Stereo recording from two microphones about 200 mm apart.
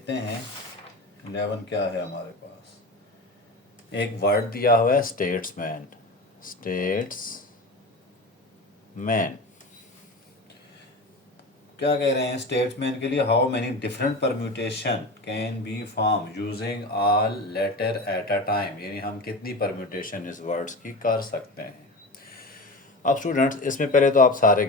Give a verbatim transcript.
देखते हैं इलेवन क्या है हमारे पास। एक वर्ड दिया हुआ है स्टेट्समैन, स्टेट्समैन क्या कह रहे हैं स्टेट्समैन के लिए, how many different permutation can be form using all letter at a time, यानी हम कितनी परम्यूटेशन इस वर्ड्स की कर सकते हैं। अब स्टूडेंट्स इसमें पहले तो आप सारे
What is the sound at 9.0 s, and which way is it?
Speech, 45° left (ahead or behind).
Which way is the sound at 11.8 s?
55° left (ahead or behind).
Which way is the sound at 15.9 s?
55° left (ahead or behind).